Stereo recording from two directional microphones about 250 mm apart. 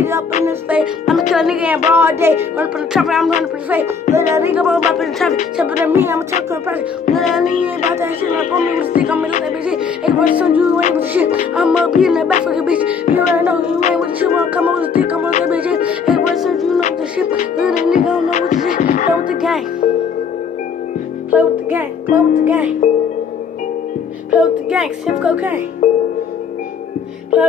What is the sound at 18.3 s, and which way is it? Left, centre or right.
Music, left.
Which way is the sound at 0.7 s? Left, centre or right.
Centre.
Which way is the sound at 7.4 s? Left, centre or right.
Left.